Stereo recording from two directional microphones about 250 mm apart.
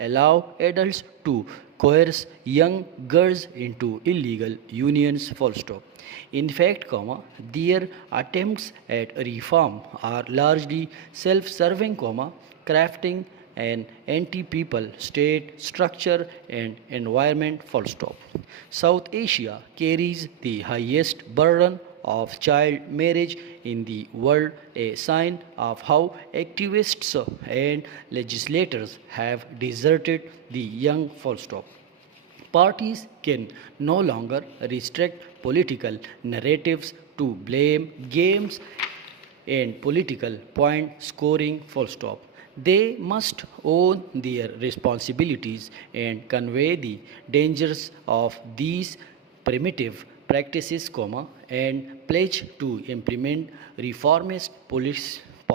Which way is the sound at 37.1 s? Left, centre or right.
Right.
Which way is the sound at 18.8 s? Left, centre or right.
Right.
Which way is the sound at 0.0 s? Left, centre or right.
Right.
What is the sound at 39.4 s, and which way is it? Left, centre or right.
A man's voice, right.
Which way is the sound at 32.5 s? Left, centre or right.
Right.